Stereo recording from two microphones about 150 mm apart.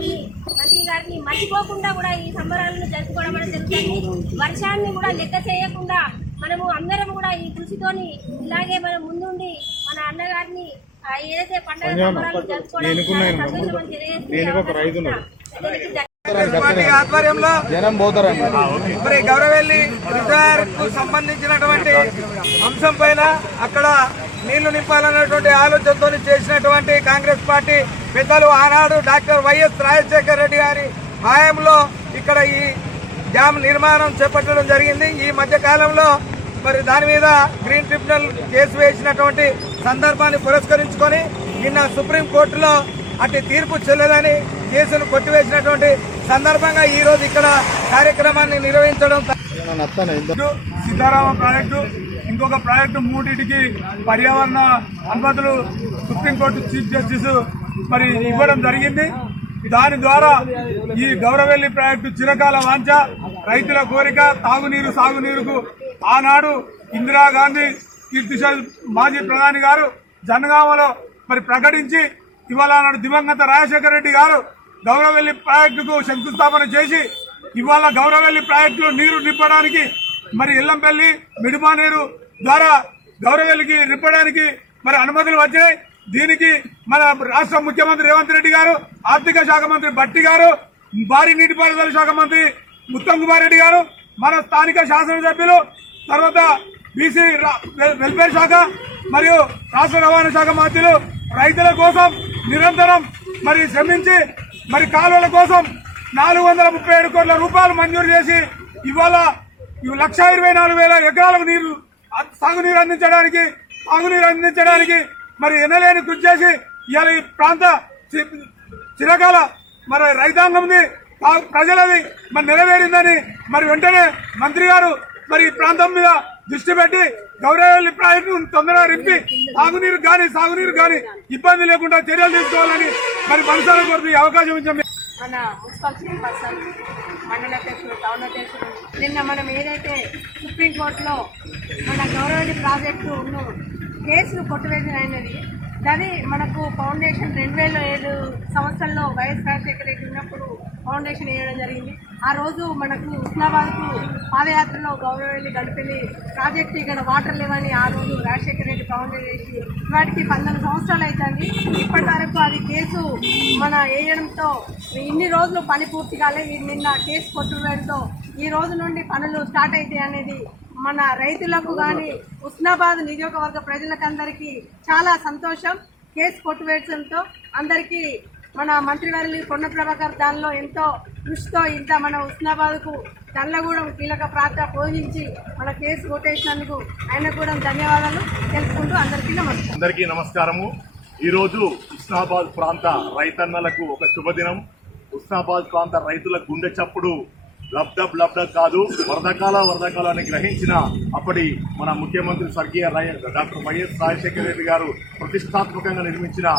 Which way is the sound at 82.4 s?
20° right (ahead or behind).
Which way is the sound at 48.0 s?
20° right (ahead or behind).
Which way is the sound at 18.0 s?
35° left (ahead or behind).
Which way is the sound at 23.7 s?
20° right (ahead or behind).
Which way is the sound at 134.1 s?
15° right (ahead or behind).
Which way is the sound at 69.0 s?
20° right (ahead or behind).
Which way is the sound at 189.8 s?
20° right (ahead or behind).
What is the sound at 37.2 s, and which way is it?
Speech, 20° right (ahead or behind).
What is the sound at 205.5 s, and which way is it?
A man's voice, 20° right (ahead or behind).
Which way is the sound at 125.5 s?
10° right (ahead or behind).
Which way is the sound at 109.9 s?
20° right (ahead or behind).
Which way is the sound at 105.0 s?
20° right (ahead or behind).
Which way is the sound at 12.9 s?
55° left (ahead or behind).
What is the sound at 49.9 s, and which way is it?
Speech, 55° left (ahead or behind).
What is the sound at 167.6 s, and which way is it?
A woman's voice, 20° right (ahead or behind).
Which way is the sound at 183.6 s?
25° right (ahead or behind).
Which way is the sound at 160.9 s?
20° right (ahead or behind).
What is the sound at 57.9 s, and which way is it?
A man's voice, 20° right (ahead or behind).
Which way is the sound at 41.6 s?
20° right (ahead or behind).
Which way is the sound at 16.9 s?
20° right (ahead or behind).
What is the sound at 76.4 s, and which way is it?
A man's voice, 25° right (ahead or behind).